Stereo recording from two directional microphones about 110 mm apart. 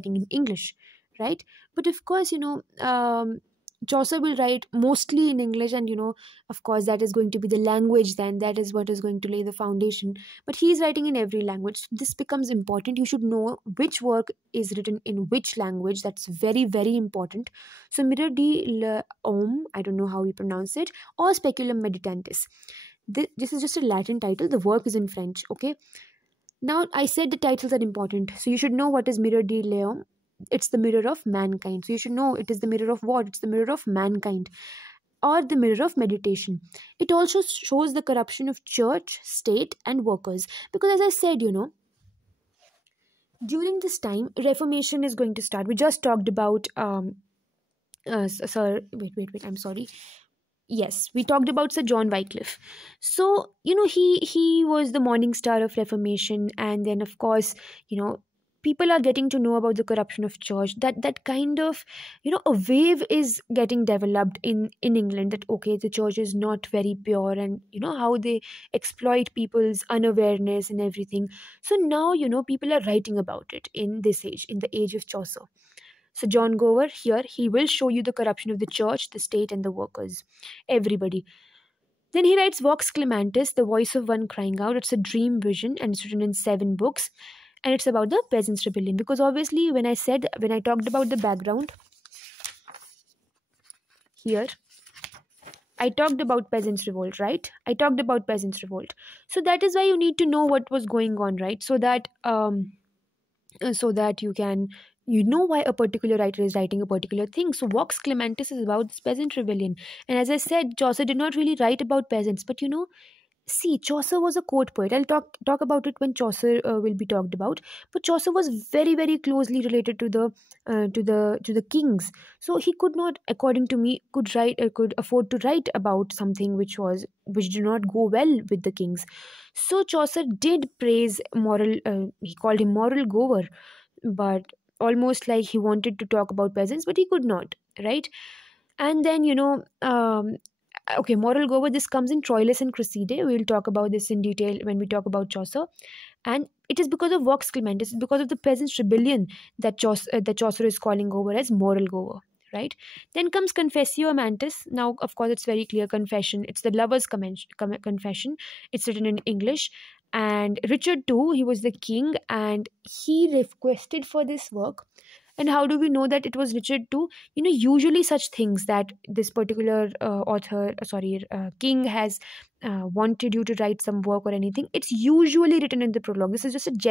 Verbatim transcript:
in English, right? But of course, you know, um, Chaucer will write mostly in English, and you know, of course, that is going to be the language, then that is what is going to lay the foundation. But he is writing in every language. This becomes important. You should know which work is written in which language. That's very, very important. So, Mirar de l'Homme, I don't know how we pronounce it, or Speculum Meditantis. This, this is just a Latin title. The work is in French, okay? Now, I said the titles are important. So, you should know what is Mirar de l'Homme. It's the mirror of mankind. So you should know it is the mirror of what? It's the mirror of mankind, or the mirror of meditation. It also shows the corruption of church, state and workers. Because as I said, you know, during this time, Reformation is going to start. We just talked about, um, uh, sir, wait, wait, wait, I'm sorry. Yes, we talked about Sir John Wycliffe. So, you know, he, he was the morning star of Reformation. And then, of course, you know, people are getting to know about the corruption of church. That that kind of, you know, a wave is getting developed in, in England that, okay, the church is not very pure, and, you know, how they exploit people's unawareness and everything. So now, you know, people are writing about it in this age, in the age of Chaucer. So John Gower here, he will show you the corruption of the church, the state and the workers, everybody. Then he writes Vox Clementis, the voice of one crying out. It's a dream vision, and it's written in seven books. And it's about the Peasants' Rebellion. Because obviously, when I said, when I talked about the background, here, I talked about Peasants' Revolt, right? I talked about Peasants' Revolt. So that is why you need to know what was going on, right? So that, um, so that you can, you know why a particular writer is writing a particular thing. So Vox Clementis is about this Peasant Rebellion. And as I said, Chaucer did not really write about peasants, but you know, see, Chaucer was a court poet. I'll talk talk about it when Chaucer uh, will be talked about. But Chaucer was very, very closely related to the uh, to the to the kings. So he could not, according to me, could write uh, could afford to write about something which was which did not go well with the kings. So Chaucer did praise moral. Uh, he called him Moral Gower, but almost like he wanted to talk about peasants, but he could not, right? And then, you know. Um, Okay, Moral Gower, this comes in Troilus and Cressida. We will talk about this in detail when we talk about Chaucer. And it is because of Vox Clementis, because of the Peasants' Rebellion that Chaucer, uh, that Chaucer is calling Gower as Moral Gower, right? Then comes Confessio Amantis. Now, of course, it's very clear, confession. It's the lover's confession. It's written in English. And Richard the Second, he was the king, and he requested for this work. And how do we know that it was Richard the Second? You know, usually such things that this particular uh, author, uh, sorry, uh, king has uh, wanted you to write some work or anything, it's usually written in the prologue. This is just a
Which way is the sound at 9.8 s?
30° right (ahead or behind).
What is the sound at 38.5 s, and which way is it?
Speech, 20° right (ahead or behind).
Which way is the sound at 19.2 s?
40° right (ahead or behind).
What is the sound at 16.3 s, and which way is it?
Speech, 55° right (ahead or behind).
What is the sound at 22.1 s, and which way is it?
Speech, 25° right (ahead or behind).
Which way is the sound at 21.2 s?
35° right (ahead or behind).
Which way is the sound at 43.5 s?
30° right (ahead or behind).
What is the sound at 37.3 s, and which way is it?
Speech, 50° right (ahead or behind).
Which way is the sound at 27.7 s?
30° right (ahead or behind).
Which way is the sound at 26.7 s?
40° right (ahead or behind).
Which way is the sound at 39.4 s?
35° right (ahead or behind).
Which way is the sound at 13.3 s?
30° right (ahead or behind).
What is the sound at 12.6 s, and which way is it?
Speech, 85° right.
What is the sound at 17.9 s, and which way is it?
Speech, 20° right (ahead or behind).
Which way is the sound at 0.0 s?
30° right (ahead or behind).